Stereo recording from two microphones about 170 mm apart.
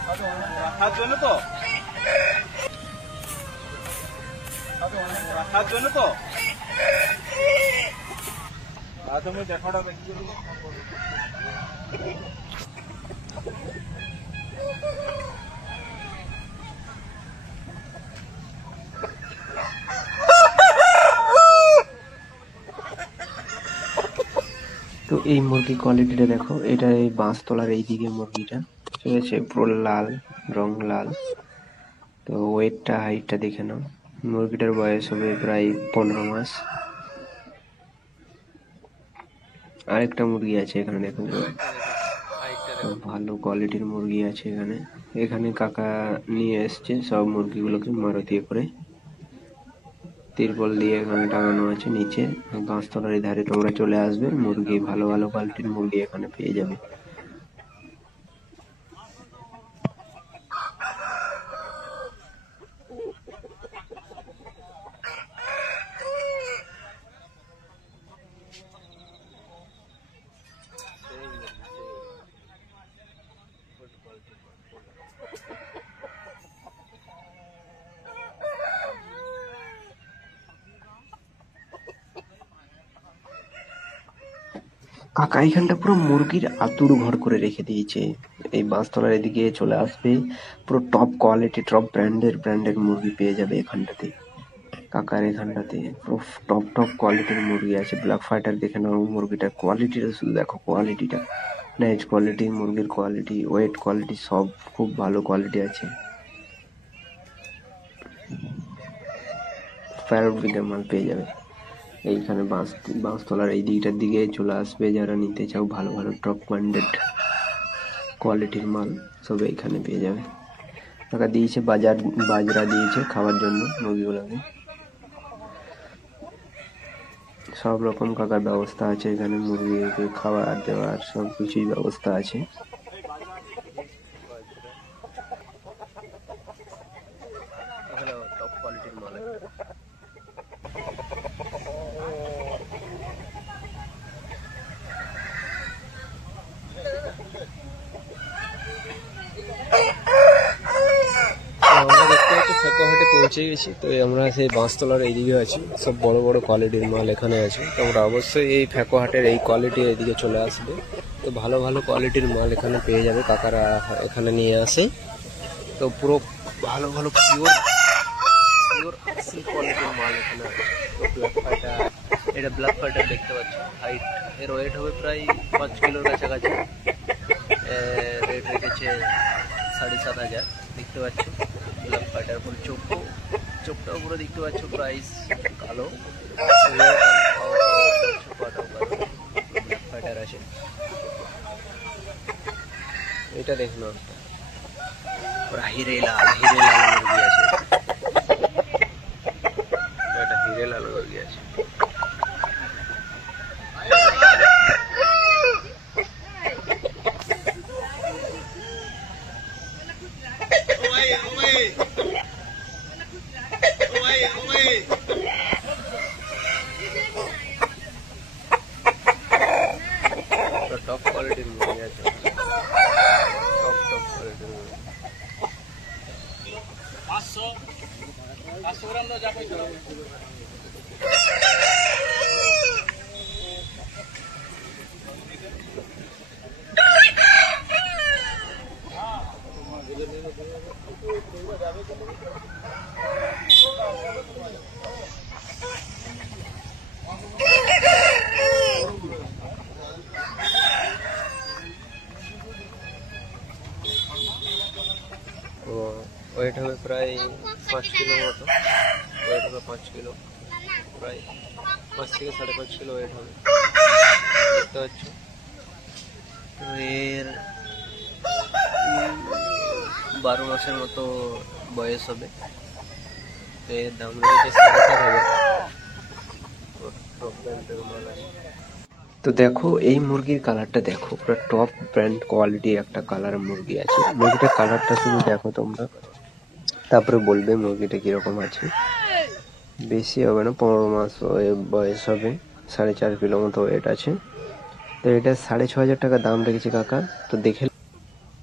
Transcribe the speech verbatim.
রাখার জন্য তো রাখার জন্য তো তুমি দেখাটা বেশি করে তো এই মুরগি কোয়ালিটিটা দেখো, এটা এই বাঁশ তলার এই দিকে মুরগিটা, ঠিক আছে, পুরো লাল রং লাল। তো ওয়েটটা হাইটটা দেখে নাও। মুরগিটার বয়স হবে প্রায় পনেরো মাস। আরেকটা মুরগি আছে এখানে দেখুন, ভালো কোয়ালিটির মুরগি আছে এখানে। এখানে কাকা নিয়ে এসছে সব মুরগিগুলোকে মারুতিয়ে করে, তিরপল দিয়ে এখানে টাঙানো আছে নিচে। গাছতলার ধারে তোমরা চলে আসবে, মুরগি ভালো ভালো কোয়ালিটির মুরগি এখানে পেয়ে যাবে। কাকা এখানটা পুরো মুরগির আতুর ঘর করে রেখে দিয়েছে। এই বাঁশতলার এদিকে চলে আসবে, পুরো টপ কোয়ালিটি টপ ব্র্যান্ডের ব্র্যান্ডের মুরগি পেয়ে যাবে এখানটাতে। কাকার এখানটাতে পুরো টপ টপ কোয়ালিটির মুরগি আছে। ব্ল্যাক ফাইটার দেখে নাও, মুরগিটার কোয়ালিটিটা শুধু দেখো, কোয়ালিটিটা নাইস কোয়ালিটি, মুরগির কোয়ালিটি, ওয়েট কোয়ালিটি সব খুব ভালো কোয়ালিটি আছে। ফায়ার মাল পেয়ে যাবে এইখানে। বাঁশ বাঁশতলার এই দিকটার দিকে চলে আসবে যারা নিতে চাও ভালো ভালো টপ ব্র্যান্ডেড কোয়ালিটির মাল, সব এইখানে পেয়ে যাবে। টাকা দিয়েছে বাজার বাজরা দিয়েছে খাওয়ার জন্য মুরগিগুলোকে, সব রকম কাকার ব্যবস্থা আছে এখানে। মুরগিকে খাবার দেওয়ার সব কিছুই ব্যবস্থা আছে। টপ কোয়ালিটির মাল হাটে পৌঁছে গেছি। তো আমরা সেই বাঁশতলার এইদিকে আছি, সব বড় বড় কোয়ালিটির মাল এখানে আছে। তোমরা অবশ্যই এই ফ্যাকো হাটের এই কোয়ালিটির এইদিকে চলে আসবে, তো ভালো ভালো কোয়ালিটির মাল এখানে পেয়ে যাবে। কাকারা এখানে নিয়ে আসে, তো পুরো ভালো ভালো পিওর পিওর আসল কোয়ালিটির মাল এখানে আছে। তো ব্ল্যাক ফাইটার, এটা ব্ল্যাক ফাইটার দেখতে পাচ্ছ, হাইট এর ওয়েট হবে প্রায় পাঁচ কিলোর কাছাকাছি। রেট রেখেছে সাড়ে সাত হাজার দেখতে পাচ্ছ। ব্ল্যাক ফাইটার পুরো চোখ চোখটাও পুরো দেখতে পাচ্ছ, প্রাইস কালো ব্ল্যাক ফাইটার আছে। এটা দেখুন পুরো হিরে লাল হিরে লাল মুরগি আছে, এটা হিরে লাল মুরগি আছে। টপ কোয়ালিটির মুরগি আছে, টপ টপ কোয়ালিটির মুরগি। পাঁচশো পাঁচশো গ্রাম যা পাইছো ওয়েট হবে প্রায় পাঁচ কিলো মতো, ওয়েট হবে পাঁচ কিলো, প্রায় পাঁচ থেকে সাড়ে পাঁচ কিলো ওয়েট হবে দেখতে পাচ্ছ। তো এর বারো মাসের মতো বয়স হবে। তো এর দাম রয়েছে সাড়ে চার হাজার। তো দেখো এই মুরগির কালারটা দেখো, পুরো টপ ব্র্যান্ড কোয়ালিটি একটা কালার মুরগি আছে। মুরগিটার কালারটা শুধু দেখো তোমরা, তারপরে বলবে মুরগিটা কিরকম আছে। বেশি হবে না, পনেরো মাস বয়স হবে, সাড়ে চার কিলো মতো ওয়েট আছে। তো এটা সাড়ে ছ হাজার টাকা দাম রেখেছে কাকা। তো দেখে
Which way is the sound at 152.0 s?
Centre (ahead or behind).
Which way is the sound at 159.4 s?
30° left (ahead or behind).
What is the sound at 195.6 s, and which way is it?
Fowl, 5° left (ahead or behind).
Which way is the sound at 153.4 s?
50° left (ahead or behind).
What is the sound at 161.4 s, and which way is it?
Speech, 25° left (ahead or behind).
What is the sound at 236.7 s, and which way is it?
Chicken, 90° left.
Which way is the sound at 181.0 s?
10° left (ahead or behind).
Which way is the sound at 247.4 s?
50° left (ahead or behind).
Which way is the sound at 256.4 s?
5° left (ahead or behind).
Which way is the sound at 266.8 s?
Centre (ahead or behind).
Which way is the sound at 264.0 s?
Centre (ahead or behind).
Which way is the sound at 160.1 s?
40° left (ahead or behind).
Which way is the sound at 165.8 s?
10° left (ahead or behind).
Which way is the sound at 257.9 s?
65° left (ahead or behind).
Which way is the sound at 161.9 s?
10° left (ahead or behind).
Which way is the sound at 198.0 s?
25° left (ahead or behind).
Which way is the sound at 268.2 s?
30° right (ahead or behind).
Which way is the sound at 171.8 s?
5° right (ahead or behind).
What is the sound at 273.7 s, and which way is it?
Speech, 5° left (ahead or behind).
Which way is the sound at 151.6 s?
Centre (ahead or behind).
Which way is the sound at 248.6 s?
50° left (ahead or behind).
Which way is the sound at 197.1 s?
Centre (ahead or behind).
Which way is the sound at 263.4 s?
10° left (ahead or behind).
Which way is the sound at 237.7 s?
75° left (ahead or behind).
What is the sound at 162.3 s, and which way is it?
Speech, 55° left (ahead or behind).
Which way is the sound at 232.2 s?
60° left (ahead or behind).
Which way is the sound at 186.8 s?
Centre (ahead or behind).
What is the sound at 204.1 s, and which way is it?
Chicken, centre (ahead or behind).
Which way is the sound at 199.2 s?
20° right (ahead or behind).